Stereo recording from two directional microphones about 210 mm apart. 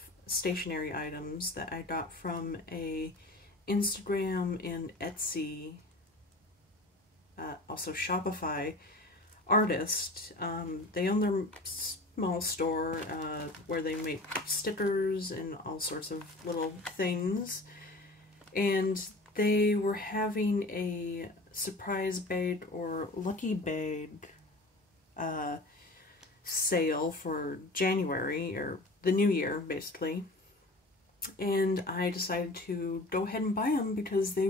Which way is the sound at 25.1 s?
40° left (ahead or behind).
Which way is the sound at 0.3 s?
45° left (ahead or behind).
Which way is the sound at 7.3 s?
45° left (ahead or behind).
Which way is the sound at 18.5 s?
45° left (ahead or behind).